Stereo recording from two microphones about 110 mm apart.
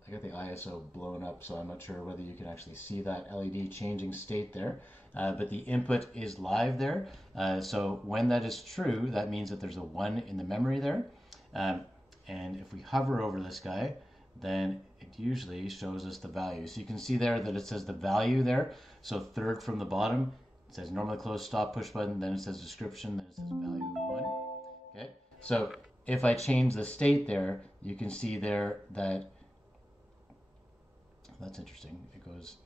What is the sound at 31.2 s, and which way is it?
Speech, 5° left (ahead or behind).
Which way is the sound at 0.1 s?
15° left (ahead or behind).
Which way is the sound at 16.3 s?
Centre (ahead or behind).